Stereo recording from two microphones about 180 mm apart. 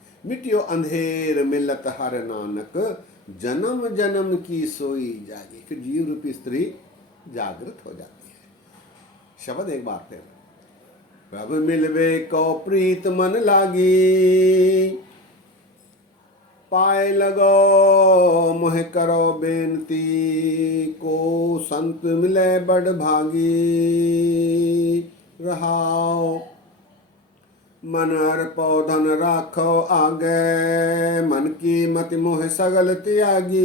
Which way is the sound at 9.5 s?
45° left (ahead or behind).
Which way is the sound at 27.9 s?
45° left (ahead or behind).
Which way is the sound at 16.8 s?
45° left (ahead or behind).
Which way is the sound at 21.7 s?
45° left (ahead or behind).